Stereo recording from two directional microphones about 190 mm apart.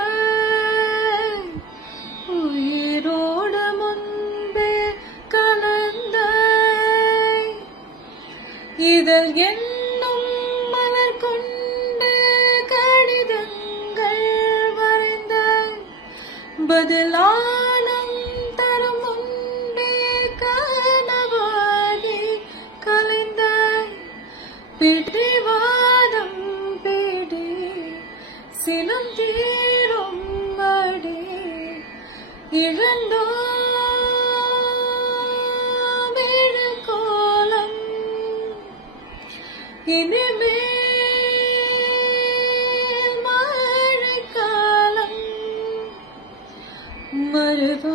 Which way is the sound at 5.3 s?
20° left (ahead or behind).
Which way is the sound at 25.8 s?
15° left (ahead or behind).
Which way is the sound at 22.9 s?
20° left (ahead or behind).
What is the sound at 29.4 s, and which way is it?
Singing, 20° left (ahead or behind).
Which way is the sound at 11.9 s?
20° left (ahead or behind).